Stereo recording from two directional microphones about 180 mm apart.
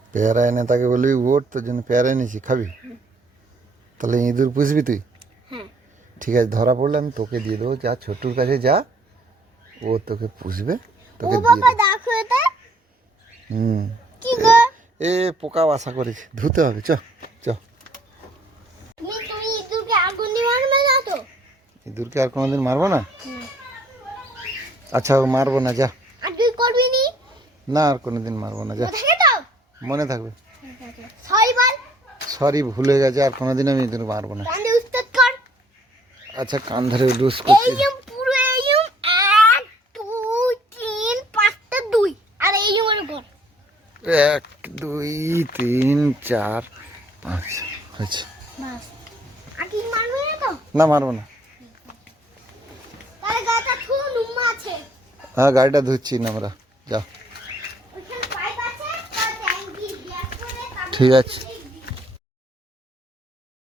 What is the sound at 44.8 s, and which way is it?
Speech, 15° right (ahead or behind).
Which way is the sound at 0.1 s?
45° right (ahead or behind).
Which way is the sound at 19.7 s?
25° right (ahead or behind).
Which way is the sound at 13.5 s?
55° right (ahead or behind).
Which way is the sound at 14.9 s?
35° right (ahead or behind).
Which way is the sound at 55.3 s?
15° right (ahead or behind).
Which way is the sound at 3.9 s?
45° right (ahead or behind).